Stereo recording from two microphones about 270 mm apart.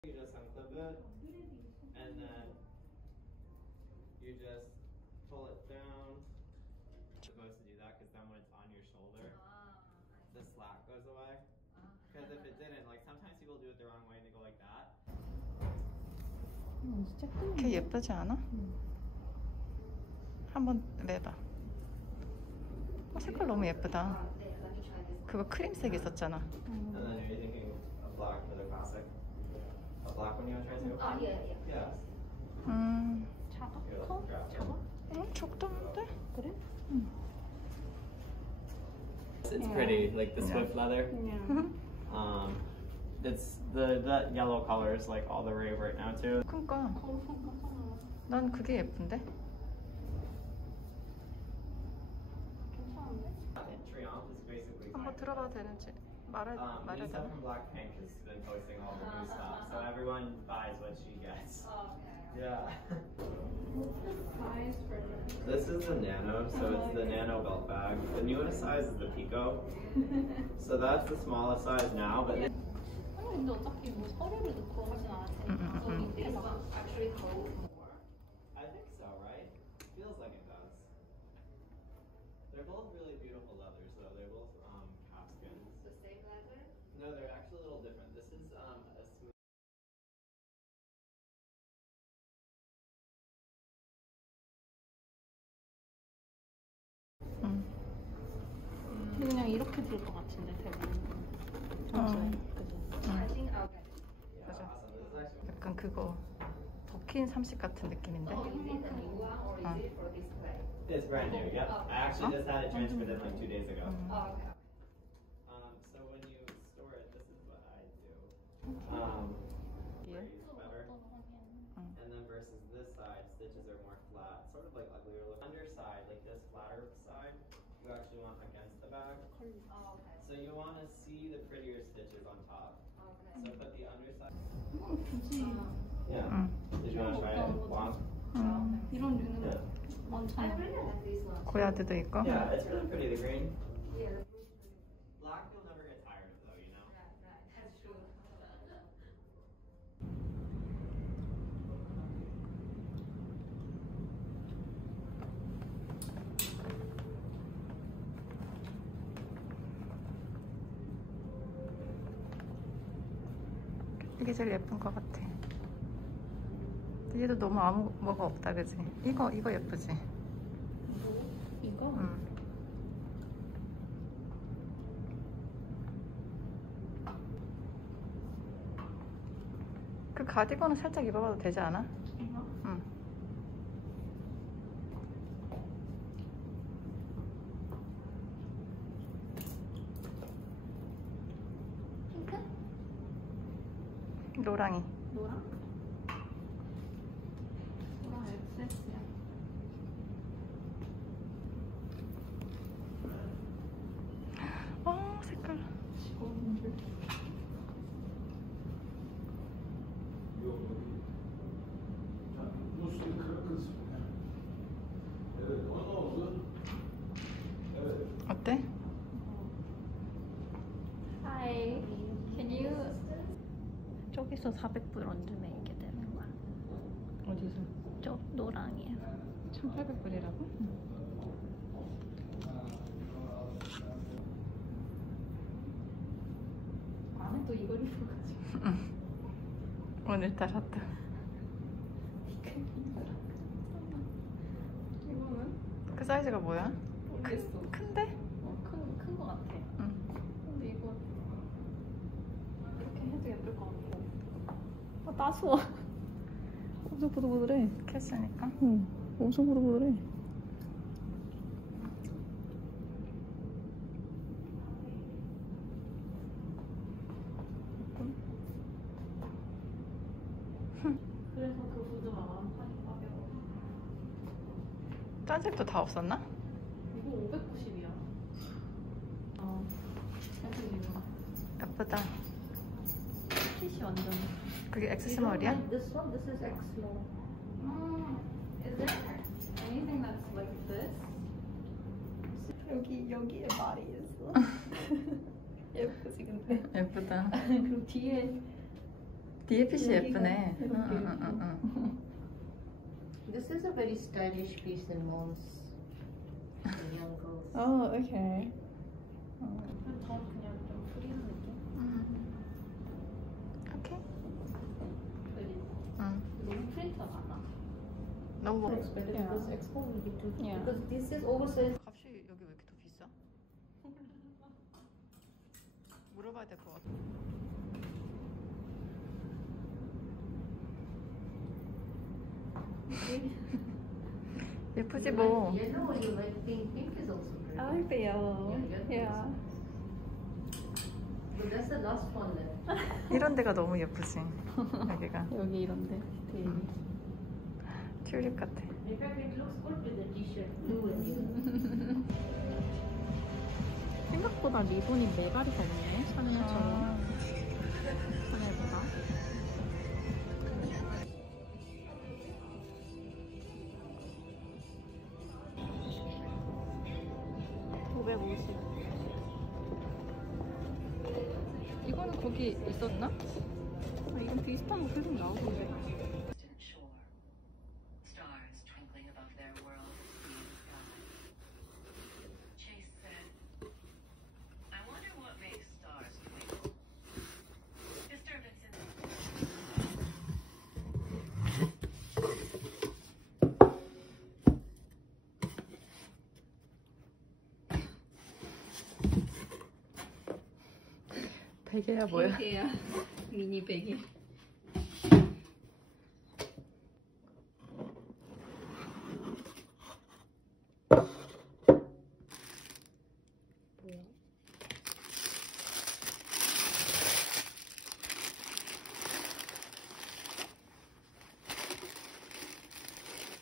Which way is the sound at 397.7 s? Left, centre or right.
Centre.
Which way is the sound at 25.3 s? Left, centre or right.
Centre.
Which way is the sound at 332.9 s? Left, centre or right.
Centre.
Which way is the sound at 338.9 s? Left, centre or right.
Right.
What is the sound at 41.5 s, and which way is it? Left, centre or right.
Speech, centre.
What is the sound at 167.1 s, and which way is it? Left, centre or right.
Speech, centre.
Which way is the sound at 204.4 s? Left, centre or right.
Centre.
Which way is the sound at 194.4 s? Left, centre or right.
Centre.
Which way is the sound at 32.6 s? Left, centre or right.
Centre.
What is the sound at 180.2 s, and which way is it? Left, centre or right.
A woman's voice, centre.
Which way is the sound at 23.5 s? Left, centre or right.
Centre.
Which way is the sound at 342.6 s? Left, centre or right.
Centre.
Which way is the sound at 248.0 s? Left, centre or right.
Centre.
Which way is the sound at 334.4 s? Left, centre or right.
Centre.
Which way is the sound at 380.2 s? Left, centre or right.
Centre.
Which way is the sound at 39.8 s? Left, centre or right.
Right.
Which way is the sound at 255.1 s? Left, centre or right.
Centre.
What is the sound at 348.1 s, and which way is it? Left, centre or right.
Speech, centre.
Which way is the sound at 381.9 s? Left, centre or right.
Centre.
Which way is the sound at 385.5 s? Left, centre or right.
Centre.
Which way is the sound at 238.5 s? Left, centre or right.
Centre.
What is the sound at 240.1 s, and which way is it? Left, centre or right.
A woman's voice, centre.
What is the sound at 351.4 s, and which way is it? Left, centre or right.
Speech, centre.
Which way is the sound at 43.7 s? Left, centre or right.
Centre.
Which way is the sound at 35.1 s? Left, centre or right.
Centre.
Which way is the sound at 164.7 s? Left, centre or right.
Centre.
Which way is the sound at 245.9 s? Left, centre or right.
Centre.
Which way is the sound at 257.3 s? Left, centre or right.
Centre.